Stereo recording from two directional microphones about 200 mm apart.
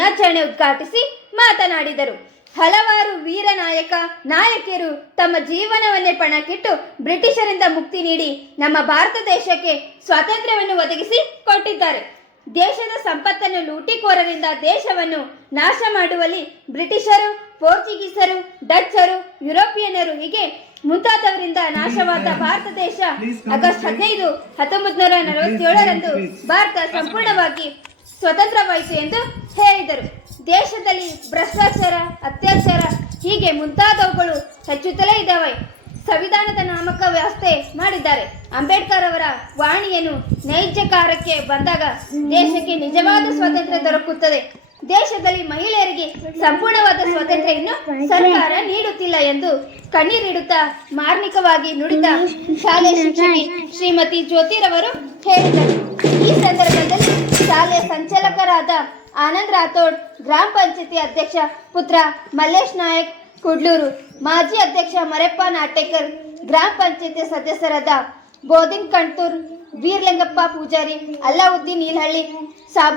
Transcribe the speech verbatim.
ದಿನಾಚರಣೆ ಉದ್ಘಾಟಿಸಿ ಮಾತನಾಡಿದರು. ಹಲವಾರು ವೀರ ನಾಯಕ ನಾಯಕಿಯರು ತಮ್ಮ ಜೀವನವನ್ನೇ ಪಣಕ್ಕಿಟ್ಟು ಬ್ರಿಟಿಷರಿಂದ ಮುಕ್ತಿ ನೀಡಿ ನಮ್ಮ ಭಾರತ ದೇಶಕ್ಕೆ ಸ್ವಾತಂತ್ರ್ಯವನ್ನು ಒದಗಿಸಿ ಕೊಟ್ಟಿದ್ದಾರೆ. ದೇಶದ ಸಂಪತ್ತನ್ನು ಲೂಟಿಕೋರರಿಂದ ದೇಶವನ್ನು ನಾಶ ಮಾಡುವಲ್ಲಿ ಬ್ರಿಟಿಷರು, ಪೋರ್ಚುಗೀಸರು, ಡಚ್ಚರು, ಯುರೋಪಿಯನ್ನರು ಹೀಗೆ ಮುಂತಾದವರಿಂದ ನಾಶವಾದ ಭಾರತ ದೇಶ ಆಗಸ್ಟ್ ಹದಿನೈದು ಹತ್ತೊಂಬತ್ತು ನೂರ ನಲವತ್ತೇಳರಂದು ಭಾರತ ಸಂಪೂರ್ಣವಾಗಿ ಸ್ವತಂತ್ರವಾಯಿತು ಎಂದು ಹೇಳಿದರು. ದೇಶದಲ್ಲಿ ಭ್ರಷ್ಟಾಚಾರ, ಅತ್ಯಾಚಾರ ಹೀಗೆ ಮುಂತಾದವುಗಳು ಹೆಚ್ಚುತ್ತಲೇ ಇದ್ದಾವೆ. ಸಂವಿಧಾನದ ನಾಮಕ ವ್ಯವಸ್ಥೆ ಮಾಡಿದ್ದಾರೆ. ಅಂಬೇಡ್ಕರ್ ಅವರ ವಾಣಿಯನ್ನು ನೈಜಕಾರಕ್ಕೆ ಬಂದಾಗ ದೇಶಕ್ಕೆ ನಿಜವಾದ ಸ್ವಾತಂತ್ರ್ಯ ದೊರಕುತ್ತದೆ. ದೇಶದಲ್ಲಿ ಮಹಿಳೆಯರಿಗೆ ಸಂಪೂರ್ಣವಾದ ಸ್ವಾತಂತ್ರ್ಯ ಇನ್ನು ಸರ್ಕಾರ ನೀಡುತ್ತಿಲ್ಲ ಎಂದು ಕಣ್ಣೀರಿಡುತ್ತಾ ಮಾರ್ಮಿಕವಾಗಿ ನುಡಿದ ಶಾಲೆಯ ಶಿಕ್ಷಕಿ ಶ್ರೀಮತಿ ಜ್ಯೋತಿರವರು ಹೇಳಿದರು. ಈ ಸಂದರ್ಭದಲ್ಲಿ ಶಾಲೆಯ ಸಂಚಾಲಕರಾದ ಆನಂದ್ ರಾಥೋಡ್, ಗ್ರಾಮ ಪಂಚಾಯತಿ ಅಧ್ಯಕ್ಷ ಪುತ್ರ ಮಲ್ಲೇಶ್ ನಾಯಕ್ ಕುಡ್ಲೂರು, ಮಾಜಿ ಅಧ್ಯಕ್ಷ ಮರೆಪ್ಪ ನಾಟೇಕರ್, ಗ್ರಾಮ ಪಂಚಾಯತಿ ಸದಸ್ಯರಾದ ಬೋಧಿನ್ ಕಣ್ತೂರ್, ವೀರಲಿಂಗಪ್ಪ ಪೂಜಾರಿ, ಅಲ್ಲಾವುದ್ದೀನ್ ನೀಲಹಳ್ಳಿ, ಸಾಬು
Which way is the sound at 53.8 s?
25° left (ahead or behind).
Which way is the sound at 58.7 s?
10° left (ahead or behind).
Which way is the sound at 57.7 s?
10° left (ahead or behind).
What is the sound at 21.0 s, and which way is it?
A woman's voice, 15° left (ahead or behind).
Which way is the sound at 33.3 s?
20° left (ahead or behind).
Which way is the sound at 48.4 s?
20° left (ahead or behind).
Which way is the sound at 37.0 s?
20° left (ahead or behind).